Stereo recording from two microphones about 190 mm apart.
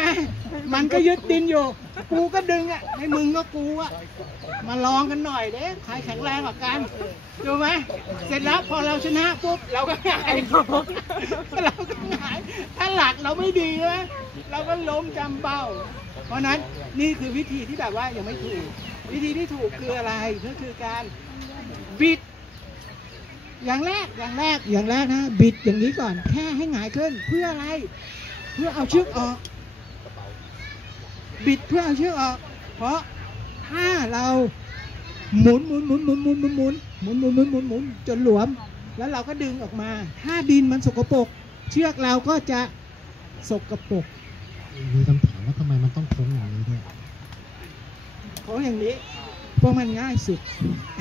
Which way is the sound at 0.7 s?
5° right (ahead or behind).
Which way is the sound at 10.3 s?
20° left (ahead or behind).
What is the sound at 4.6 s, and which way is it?
Speech, 5° right (ahead or behind).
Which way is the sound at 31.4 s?
10° right (ahead or behind).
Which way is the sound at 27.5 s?
5° right (ahead or behind).